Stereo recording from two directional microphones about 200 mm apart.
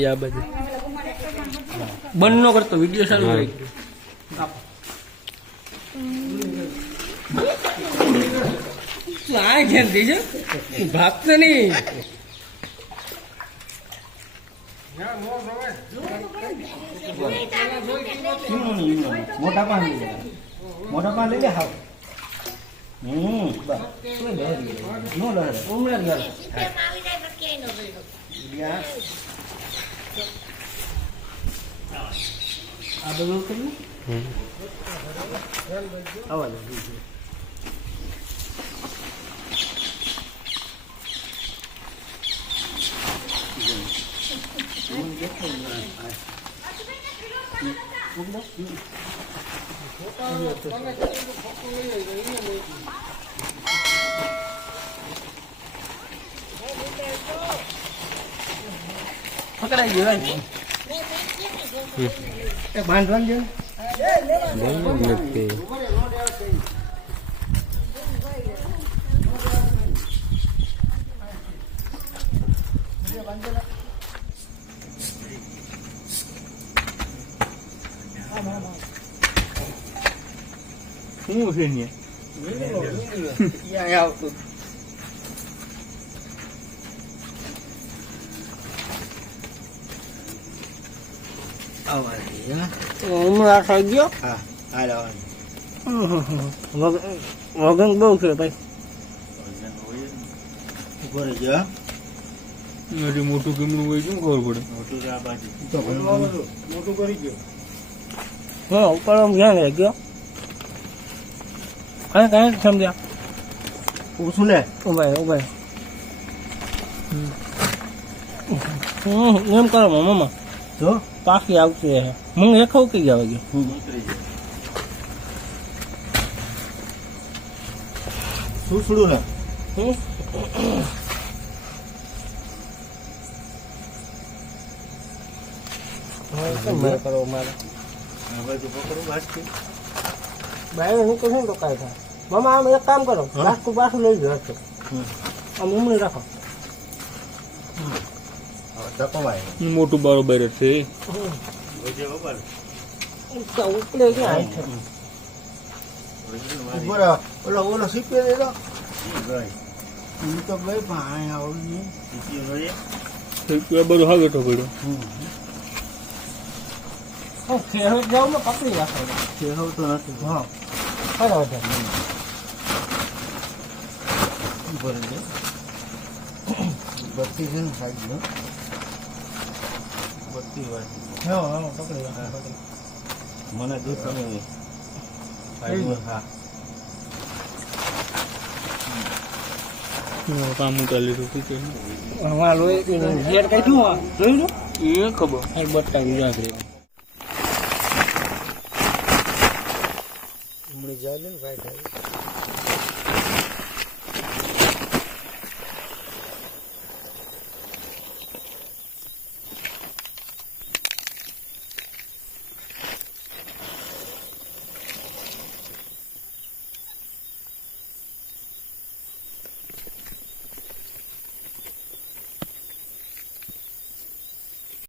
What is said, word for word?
આ બાજુ બંધ ન કરતો વિડીયો ચાલુ રહી આ ધ્યાન દેજો ભાગતો નહીં મોટા પાન લઈ લે મોટા પાન લઈ લે હાવ હમ બસ નો લહરે ઉમરા ગર આવી જાય બકે નો યા આ બધું કરી હમ આવા દે પકડાઈ ગયો એ બાંધવાનું છે શું છે ને યા આવતું આવાજી હા ઉમરા થઈ ગયો હા હાલ વગન બહુ છે ભાઈ ઉપર ગયો એટલે મોટું કેમનું હોય શું ખબર પડે મોટું આ બાજુ મોટું કરી ગયો હા ઉપર આમ ધ્યાન રહી ગયો કઈ કઈ સમજ્યા પૂછું લે ઉભાઈ ઉભાઈ એમ કરો મમ્મા જો પાકી આવશે હું એ ખાવ કઈ જાવ ગયો શું છોડું ને મારે કરો મારે હવે તો પકડું વાંચતી બાય હું કહું ને તો કાંઈ થાય મામા આમ એક કામ કરો લાસ્ટ પાછું લઈ જાવ આમ ઉમરી રાખો મોટું બરોબર છે ઉપડે ક્યાં ઓલો ઓલો સીપે તો ગઈ પણ બધું હા બેઠો પડ્યો ખેડૂત જાવ ને પકડી રાખો ખેડૂત તો નથી હા બરાબર બત્તી છે ને સાઈડ નો બત્તી વાળી હા હા પકડી રાખો મને દૂધ તમે હા કામ ચાલી રહ્યું છે હા લોહી ઝેર કાઢ્યું જોઈ લો એ ખબર આ બટાઈ રાખે ઉમળી જાય ને કાઈ થાય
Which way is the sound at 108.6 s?
15° right (ahead or behind).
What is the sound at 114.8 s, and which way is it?
Speech, 15° right (ahead or behind).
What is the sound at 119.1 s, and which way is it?
Speech, 30° right (ahead or behind).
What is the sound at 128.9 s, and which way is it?
Speech, 30° right (ahead or behind).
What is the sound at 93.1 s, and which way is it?
Speech, 5° right (ahead or behind).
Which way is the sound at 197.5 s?
Centre (ahead or behind).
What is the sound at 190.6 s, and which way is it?
Speech, 35° right (ahead or behind).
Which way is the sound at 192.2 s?
55° right (ahead or behind).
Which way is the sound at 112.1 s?
5° right (ahead or behind).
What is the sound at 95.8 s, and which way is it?
Speech, 15° right (ahead or behind).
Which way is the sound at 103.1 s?
20° right (ahead or behind).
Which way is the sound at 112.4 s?
10° right (ahead or behind).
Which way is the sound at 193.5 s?
45° left (ahead or behind).